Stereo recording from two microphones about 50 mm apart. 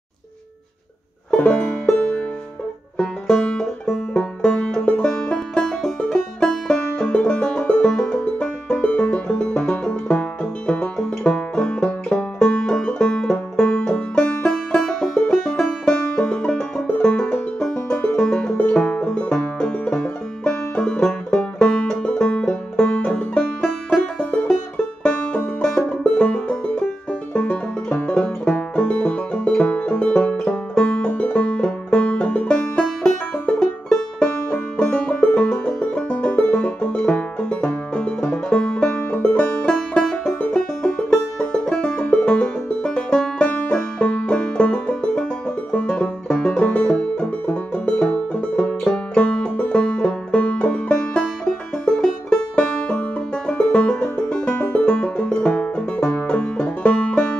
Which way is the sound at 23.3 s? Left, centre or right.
Centre.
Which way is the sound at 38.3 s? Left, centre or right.
Centre.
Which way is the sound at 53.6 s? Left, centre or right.
Left.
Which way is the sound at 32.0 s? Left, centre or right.
Left.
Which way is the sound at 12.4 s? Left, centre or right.
Centre.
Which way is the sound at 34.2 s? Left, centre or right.
Left.